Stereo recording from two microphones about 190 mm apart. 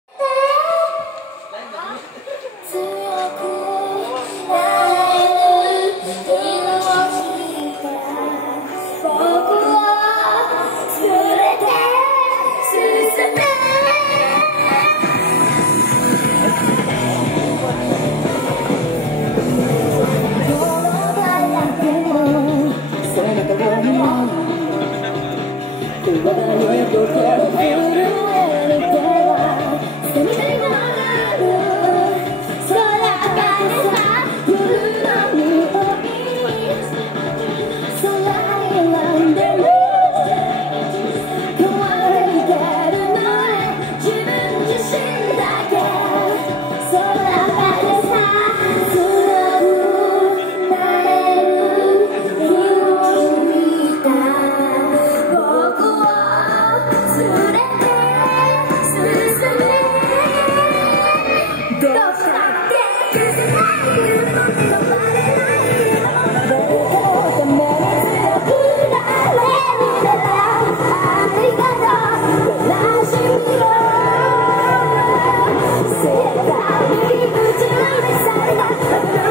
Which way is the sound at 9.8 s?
35° left (ahead or behind).